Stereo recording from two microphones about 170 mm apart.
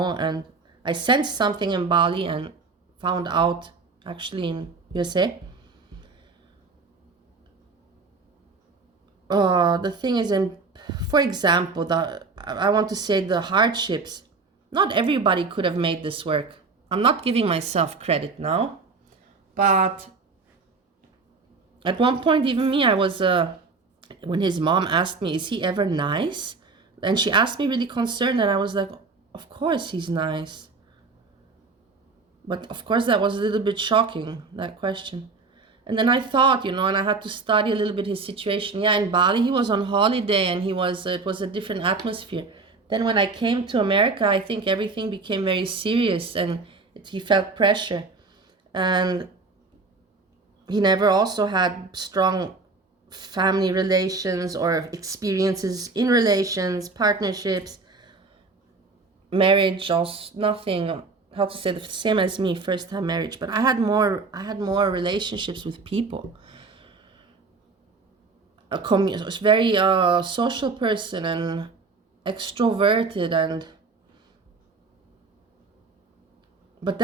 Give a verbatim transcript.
and I sensed something in Bali and found out actually in U S A. Uh, the thing is, in, for example, the I want to say the hardships, not everybody could have made this work. I'm not giving myself credit now, but at one point, even me, I was, uh, when his mom asked me, is he ever nice? And she asked me really concerned, and I was like, of course he's nice. But of course that was a little bit shocking, that question. And then I thought, you know, and I had to study a little bit his situation. Yeah, in Bali, he was on holiday and he was, uh, it was a different atmosphere. Then when I came to America, I think everything became very serious and it, he felt pressure. And he never also had strong family relations or experiences in relations, partnerships, marriage, also nothing. How to say, the same as me, first time marriage, but I had more I had more relationships with people. A commu- I was very uh social person and extroverted, and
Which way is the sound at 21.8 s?
30° right (ahead or behind).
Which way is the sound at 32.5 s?
25° right (ahead or behind).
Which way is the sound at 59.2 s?
30° right (ahead or behind).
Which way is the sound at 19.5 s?
50° right (ahead or behind).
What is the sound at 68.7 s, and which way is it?
Speech, 25° right (ahead or behind).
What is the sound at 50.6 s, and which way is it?
Speech, 25° right (ahead or behind).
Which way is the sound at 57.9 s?
25° right (ahead or behind).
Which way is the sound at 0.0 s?
25° right (ahead or behind).